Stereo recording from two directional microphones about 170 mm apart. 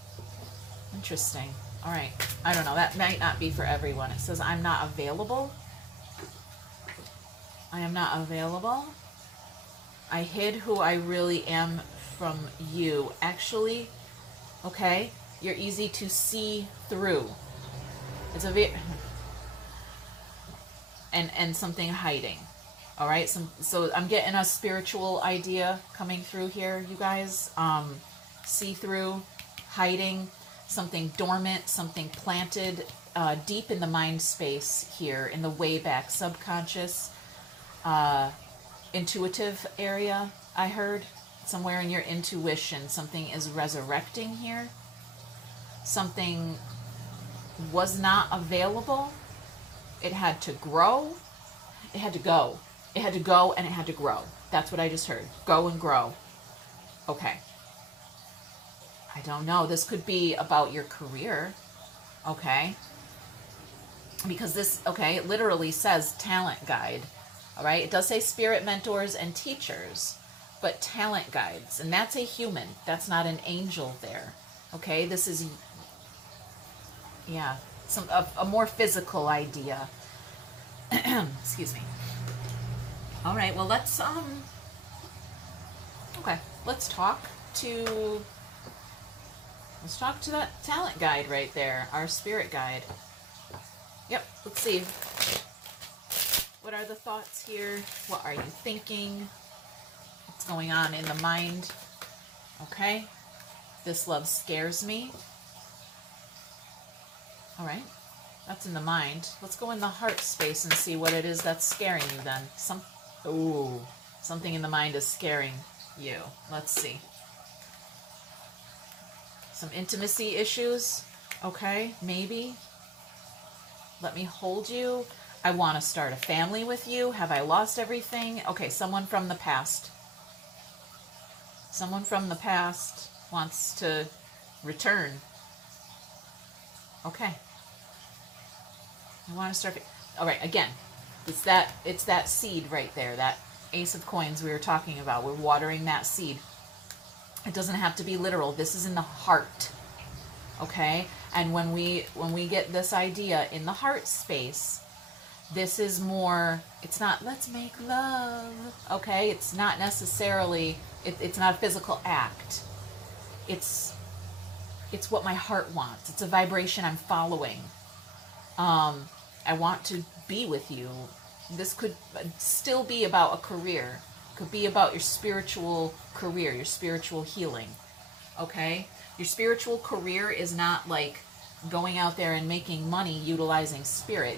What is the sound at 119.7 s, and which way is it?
Speech, 15° left (ahead or behind).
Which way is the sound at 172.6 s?
20° left (ahead or behind).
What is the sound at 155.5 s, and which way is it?
Speech, 20° left (ahead or behind).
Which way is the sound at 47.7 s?
15° left (ahead or behind).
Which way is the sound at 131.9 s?
15° left (ahead or behind).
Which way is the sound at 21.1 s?
15° left (ahead or behind).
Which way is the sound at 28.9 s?
20° left (ahead or behind).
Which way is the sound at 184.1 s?
20° left (ahead or behind).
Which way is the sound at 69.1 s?
20° left (ahead or behind).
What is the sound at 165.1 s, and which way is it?
A woman's voice, 20° left (ahead or behind).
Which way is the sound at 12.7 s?
15° left (ahead or behind).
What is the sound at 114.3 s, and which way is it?
Speech, 20° left (ahead or behind).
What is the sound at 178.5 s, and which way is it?
Speech, 5° left (ahead or behind).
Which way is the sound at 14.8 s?
20° left (ahead or behind).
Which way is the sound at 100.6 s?
15° left (ahead or behind).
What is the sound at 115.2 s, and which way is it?
Speech, 15° left (ahead or behind).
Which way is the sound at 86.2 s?
20° left (ahead or behind).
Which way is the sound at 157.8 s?
20° left (ahead or behind).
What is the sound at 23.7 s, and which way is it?
A woman's voice, 15° left (ahead or behind).